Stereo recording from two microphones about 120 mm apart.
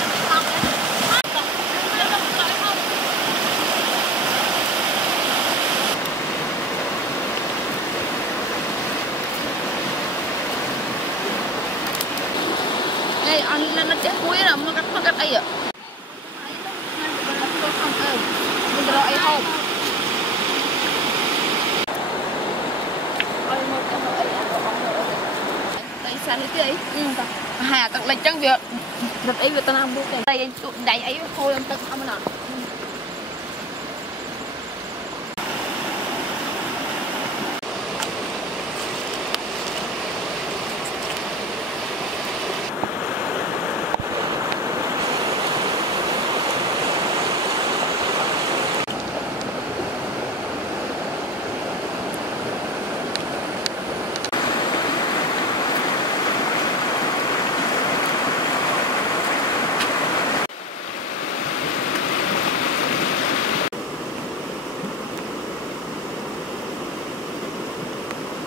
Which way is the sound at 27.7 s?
10° right (ahead or behind).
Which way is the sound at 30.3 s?
10° right (ahead or behind).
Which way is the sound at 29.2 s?
40° left (ahead or behind).